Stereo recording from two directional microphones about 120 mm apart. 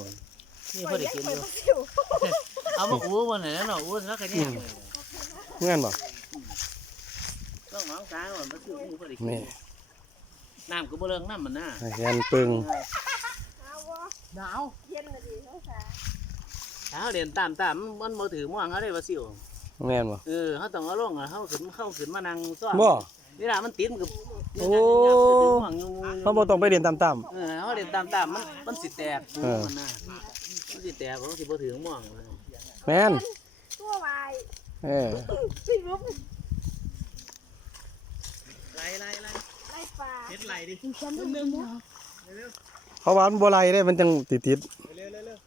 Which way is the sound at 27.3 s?
5° left (ahead or behind).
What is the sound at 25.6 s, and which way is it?
Speech, 5° left (ahead or behind).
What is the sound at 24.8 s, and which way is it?
Speech, 35° right (ahead or behind).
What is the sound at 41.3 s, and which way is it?
Speech, 5° left (ahead or behind).